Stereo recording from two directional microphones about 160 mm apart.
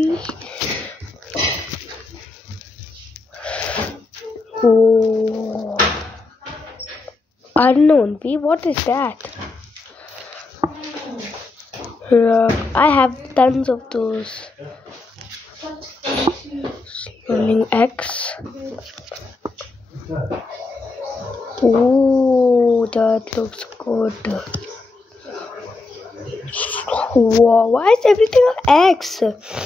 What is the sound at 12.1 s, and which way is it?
A woman's voice, 10° left (ahead or behind).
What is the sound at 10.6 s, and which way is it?
Dog, 25° right (ahead or behind).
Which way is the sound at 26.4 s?
10° left (ahead or behind).